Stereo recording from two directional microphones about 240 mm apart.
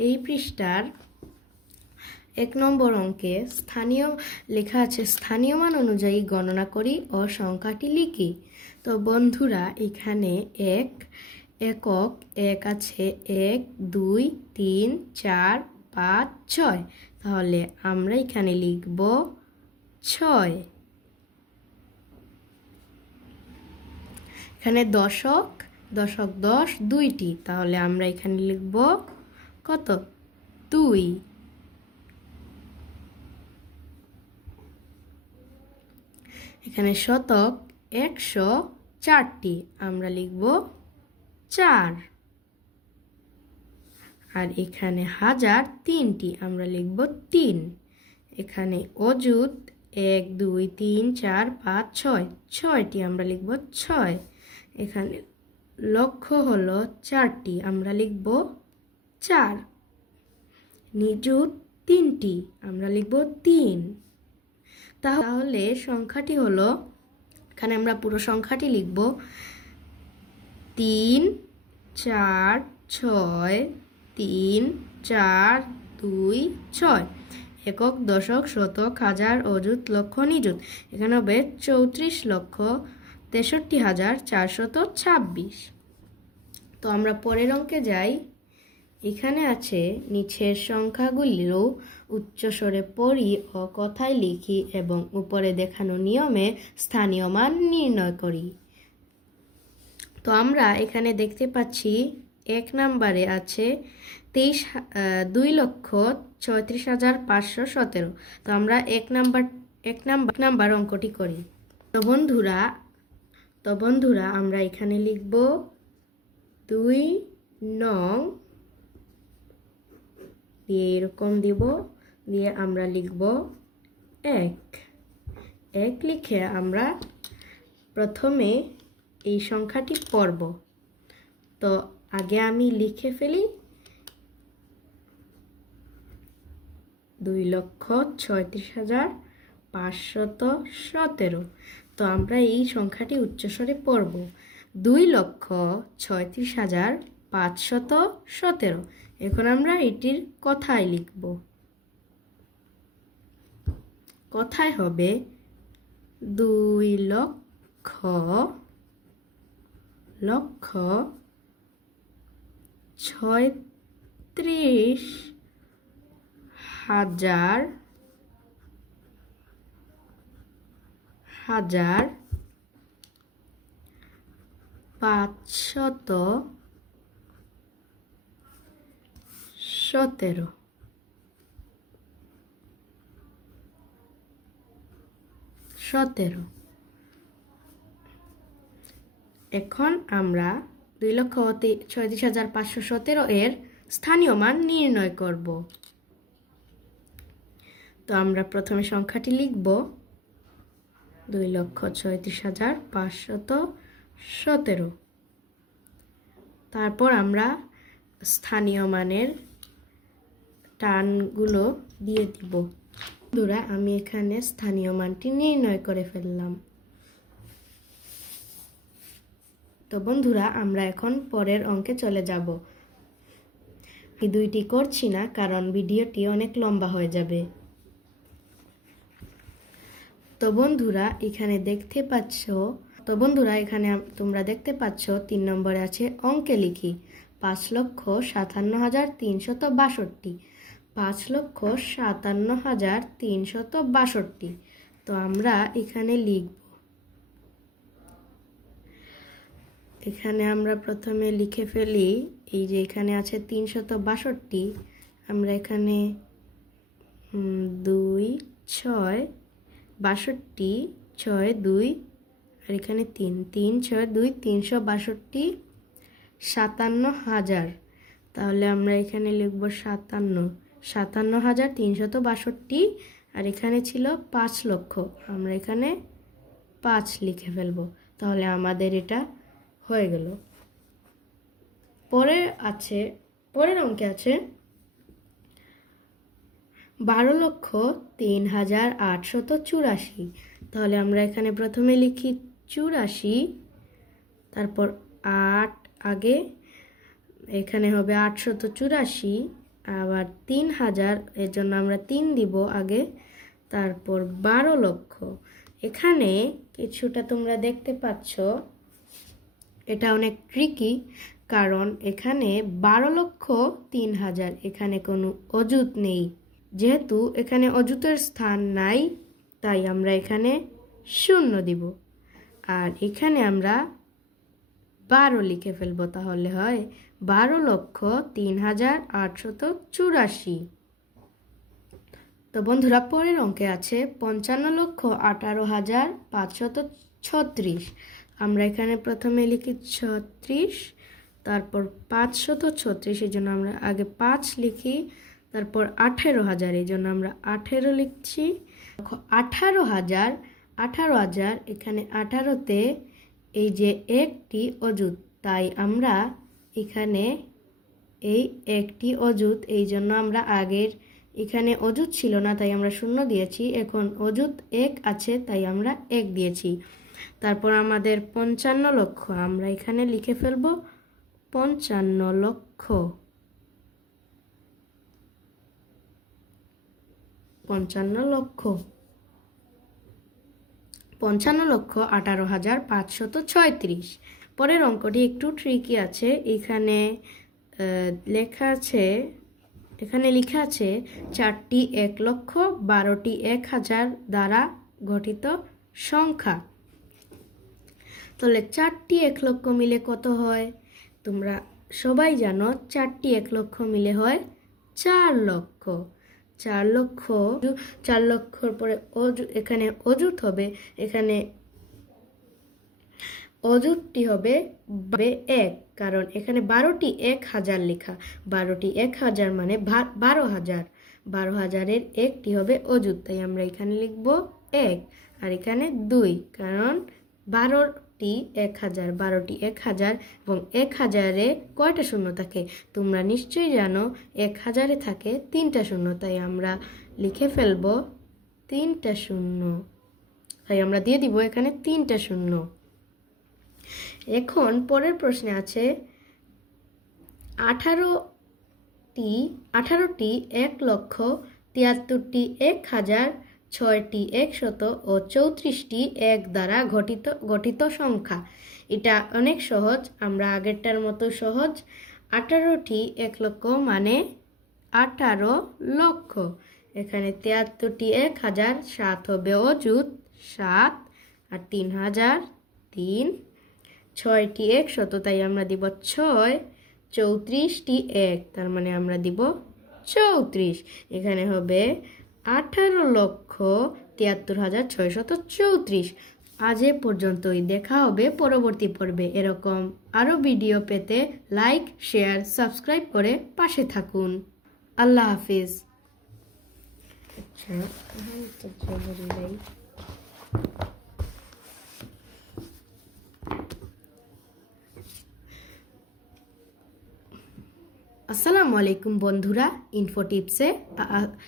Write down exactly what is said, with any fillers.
এই পৃষ্ঠার এক নম্বর অঙ্কে স্থানীয় লেখা আছে, স্থানীয় মান অনুযায়ী গণনা করি ও সংখ্যাটি লিখি। তো বন্ধুরা এখানে এক একক এক আছে এক দুই তিন চার পাঁচ ছয়, তাহলে আমরা এখানে লিখব ছয়। এখানে দশক দশক দশ দুইটি, তাহলে আমরা এখানে লিখব কত দুই। এখানে শতক একশো চারটি, আমরা লিখব চার। আর এখানে হাজার তিনটি, আমরা লিখব তিন। এখানে অযুত এক দুই তিন চার পাঁচ ছয়, ছয়টি, আমরা লিখব ছয়। এখানে লক্ষ হলো চারটি, আমরা লিখব চার। নিযুত তিনটি, আমরা লিখব তিন। তাহলে সংখ্যাটি হলো, এখানে আমরা পুরো সংখ্যাটি লিখব তিন চার ছয় তিন চার দুই ছয়। একক দশক শতক হাজার অযুত লক্ষ নিযুত, এখানে হবে চৌত্রিশ লক্ষ তেষট্টি হাজার চারশত ছাব্বিশ। তো আমরা পরের অঙ্কে যাই। এখানে আছে নিচের সংখ্যাগুলিরও উচ্চস্বরে পড়ি ও কথায় লিখি এবং উপরে দেখানো নিয়মে স্থানীয় মান নির্ণয় করি। তো আমরা এখানে দেখতে পাচ্ছি এক নম্বরে আছে তেইশ দুই লক্ষ ছয়ত্রিশ হাজার পাঁচশো সতেরো। তো আমরা এক নাম্বার এক নাম্বার নাম্বার অঙ্কটি করি। তো বন্ধুরা তো বন্ধুরা আমরা এখানে লিখব দুই নং দিয়ে এরকম দিব, দিয়ে আমরা লিখব এক। এক লিখে আমরা প্রথমে এই সংখ্যাটি পড়ব। তো আগে আমি লিখে ফেলি দুই লক্ষ ছয়ত্রিশ হাজার পাঁচশত সতেরো। তো আমরা এই সংখ্যাটি উচ্চস্বরে পড়ব দুই লক্ষ ছয়ত্রিশ হাজার পাঁচশত সতেরো। এখন আমরা এটির কথায় লিখব। কথায় হবে দুই লক্ষ লক্ষ ছয়ত্রিশ হাজার হাজার পাঁচশত সতেরো। সতেরো এখন আমরা দুই লক্ষ ছয়ত্রিশ হাজার পাঁচশো সতেরো এর স্থানীয় মান নির্ণয় করব। তো আমরা প্রথমে সংখ্যাটি লিখব দুই লক্ষ ছয়ত্রিশ হাজার পাঁচশত সতেরো। তারপর আমরা স্থানীয় মানের টানগুলো দিয়ে দিব। বন্ধুরা আমি এখানে স্থানীয় মানটি নির্ণয় করে ফেললাম। তো বন্ধুরা আমরা এখন পরের অঙ্কে চলে যাব। এই দুইটি করছি না কারণ ভিডিওটি অনেক লম্বা হয়ে যাবে। তো বন্ধুরা এখানে দেখতে পাচ্ছ তো বন্ধুরা এখানে তোমরা দেখতে পাচ্ছ তিন নম্বরে আছে অঙ্কে লিখি পাঁচ লক্ষ সাতান্ন হাজার তিনশত বাষট্টি। পাঁচ লক্ষ সাতান্ন হাজার তিনশত বাষট্টি। তো আমরা এখানে লিখব। এখানে আমরা প্রথমে লিখে ফেলি এই যে এখানে আছে তিনশত বাষট্টি, আমরা এখানে দুই ছয় বাষট্টি, ছয় দুই আর এখানে তিন, তিন ছয় দুই তিনশো বাষট্টি, সাতান্ন হাজার। তাহলে আমরা এখানে লিখব সাতান্ন, সাতান্ন হাজার তিনশত বাষট্টি, আর এখানে ছিল পাঁচ লক্ষ, আমরা এখানে পাঁচ লিখে ফেলব। তাহলে আমাদের এটা হয়ে গেল। পরে আছে, পরের অঙ্কে আছে বারো লক্ষ তিন হাজার আটশত চুরাশি। তাহলে আমরা এখানে প্রথমে লিখি চুরাশি, তারপর আট আগে, এখানে হবে আটশত চুরাশি, আবার তিন হাজার, এর জন্য আমরা তিন দিব আগে, তারপর বারো লক্ষ। এখানে কিছুটা তোমরা দেখতে পাচ্ছ, এটা অনেক ট্রিকি, কারণ এখানে বারো লক্ষ তিন হাজার, এখানে কোনো অযুত নেই। যেহেতু এখানে অযুতের স্থান নাই, তাই আমরা এখানে শূন্য দিব, আর এখানে আমরা বারো লিখে ফেলবো। তাহলে হয় বারো লক্ষ তিন হাজার আটশত চুরাশি। তো বন্ধুরা, পরের অঙ্কে আছে পঞ্চান্ন লক্ষ আঠারো হাজার পাঁচশত ছত্রিশ। আমরা এখানে প্রথমে লিখি ছত্রিশ, তারপর পাঁচশত ছত্রিশ, এই জন্য আমরা আগে পাঁচ লিখি, তারপর আঠেরো হাজার, এই জন্য আমরা আঠেরো লিখছি। আঠারো হাজার, আঠারো হাজার, এখানে আঠারোতে এই যে একটি অযুত, তাই আমরা এখানে এই একটি অযুত, এই জন্য আমরা আগের এখানে অযুত ছিল না, তাই আমরা শূন্য দিয়েছি। এখন অযুত এক আছে, তাই আমরা এক দিয়েছি। তারপর আমাদের পঞ্চান্ন লক্ষ, আমরা এখানে লিখে ফেলব পঞ্চান্ন লক্ষ, পঞ্চান্ন লক্ষ, পঞ্চান্ন লক্ষ আঠারো হাজার পাঁচশত ছয়ত্রিশ। পরের অঙ্কটি একটু ট্রিকি আছে। এখানে লেখা আছে, এখানে লেখা আছে চারটি এক লক্ষ বারোটি এক হাজার দ্বারা গঠিত সংখ্যা। তাহলে চারটি এক লক্ষ মিলে কত হয়? তোমরা সবাই জানো চারটি এক লক্ষ মিলে হয় চার লক্ষ। চার লক্ষ, চার লক্ষর পরে এখানে অযুত হবে, এখানে অযুতটি হবে এক, কারণ এখানে বারোটি এক হাজার লেখা, বারোটি এক হাজার মানে বারো হাজার, বারো হাজারের একটি হবে অযুত, তাই আমরা এখানে লিখব এক, আর এখানে দুই, কারণ বারোটি এক হাজার, বারোটি এক হাজার এবং এক হাজারে কয়টা শূন্য থাকে? তোমরা নিশ্চয়ই জানো এক হাজারে থাকে তিনটা শূন্য, তাই আমরা লিখে ফেলব তিনটা শূন্য, তাই আমরা দিয়ে দিব এখানে তিনটা শূন্য। এখন পরের প্রশ্নে আছে আঠারোটি আঠারোটি এক লক্ষ তিয়াত্তরটি এক হাজার ছয়টি একশত ও চৌত্রিশটি এক দ্বারা গঠিত গঠিত সংখ্যা। এটা অনেক সহজ, আমরা আগেরটার মতো সহজ। আঠারোটি এক লক্ষ মানে আঠারো লক্ষ, এখানে তিয়াত্তরটি এক হাজার, সাত হবে অযুত সাত, আর তিন হাজার তিন, ছয়টি একশত, তাই আমরা দিব ছয়, চৌত্রিশটি এক, তার মানে আমরা দিব চৌত্রিশ, এখানে হবে আঠারো লক্ষ তিয়াত্তর হাজার ছয়শত চৌত্রিশ। আজ এ পর্যন্তই, দেখা হবে পরবর্তী পর্বে। এরকম আরও ভিডিও পেতে লাইক, শেয়ার, সাবস্ক্রাইব করে পাশে থাকুন। আল্লাহ হাফিজ। আসসালামু আলাইকুম বন্ধুরা, ইনফো টিপসে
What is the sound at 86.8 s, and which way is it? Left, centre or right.
Speech, left.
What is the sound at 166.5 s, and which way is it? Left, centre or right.
A woman's voice, left.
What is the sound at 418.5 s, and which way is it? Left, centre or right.
A woman's voice, left.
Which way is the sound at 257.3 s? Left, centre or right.
Left.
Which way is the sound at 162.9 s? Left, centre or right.
Left.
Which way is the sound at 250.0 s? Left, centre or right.
Left.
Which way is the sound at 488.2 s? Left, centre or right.
Left.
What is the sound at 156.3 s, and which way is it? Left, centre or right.
Speech, left.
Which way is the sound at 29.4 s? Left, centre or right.
Left.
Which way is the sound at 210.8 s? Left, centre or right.
Left.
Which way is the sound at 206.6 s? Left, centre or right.
Left.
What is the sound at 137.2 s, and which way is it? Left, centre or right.
Speech, left.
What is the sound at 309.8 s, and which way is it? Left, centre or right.
A woman's voice, left.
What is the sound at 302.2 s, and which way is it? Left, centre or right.
A woman's voice, left.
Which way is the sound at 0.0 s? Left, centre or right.
Left.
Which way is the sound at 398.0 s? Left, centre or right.
Left.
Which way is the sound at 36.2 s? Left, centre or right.
Left.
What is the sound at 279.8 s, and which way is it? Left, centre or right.
A woman's voice, left.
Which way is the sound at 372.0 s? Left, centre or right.
Left.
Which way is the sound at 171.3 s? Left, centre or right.
Left.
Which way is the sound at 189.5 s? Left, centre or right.
Left.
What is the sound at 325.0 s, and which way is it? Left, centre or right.
A woman's voice, left.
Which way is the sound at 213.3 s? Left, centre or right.
Left.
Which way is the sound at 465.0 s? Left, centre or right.
Left.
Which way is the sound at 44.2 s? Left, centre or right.
Left.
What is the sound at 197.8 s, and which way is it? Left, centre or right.
Speech, left.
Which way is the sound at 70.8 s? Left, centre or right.
Left.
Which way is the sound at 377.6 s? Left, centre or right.
Left.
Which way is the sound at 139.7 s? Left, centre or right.
Left.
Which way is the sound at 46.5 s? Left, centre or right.
Left.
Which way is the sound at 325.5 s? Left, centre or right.
Left.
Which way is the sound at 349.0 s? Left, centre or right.
Left.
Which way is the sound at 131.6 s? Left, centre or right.
Left.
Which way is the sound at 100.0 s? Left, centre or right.
Left.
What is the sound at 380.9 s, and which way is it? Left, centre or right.
Speech, left.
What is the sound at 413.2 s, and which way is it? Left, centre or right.
A woman's voice, left.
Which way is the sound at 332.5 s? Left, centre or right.
Left.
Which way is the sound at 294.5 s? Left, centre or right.
Left.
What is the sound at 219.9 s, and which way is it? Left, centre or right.
A woman's voice, left.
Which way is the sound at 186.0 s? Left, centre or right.
Left.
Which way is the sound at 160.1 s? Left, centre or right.
Left.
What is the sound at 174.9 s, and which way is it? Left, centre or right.
A woman's voice, left.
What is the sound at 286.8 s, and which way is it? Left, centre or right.
A woman's voice, left.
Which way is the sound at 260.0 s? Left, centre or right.
Left.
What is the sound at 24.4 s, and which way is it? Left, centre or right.
Speech, left.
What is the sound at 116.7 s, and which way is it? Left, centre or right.
Speech, left.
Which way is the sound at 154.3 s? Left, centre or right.
Left.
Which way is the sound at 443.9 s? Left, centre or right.
Left.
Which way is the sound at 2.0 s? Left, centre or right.
Left.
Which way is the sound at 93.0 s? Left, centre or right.
Left.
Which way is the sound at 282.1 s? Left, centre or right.
Left.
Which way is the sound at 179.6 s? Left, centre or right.
Left.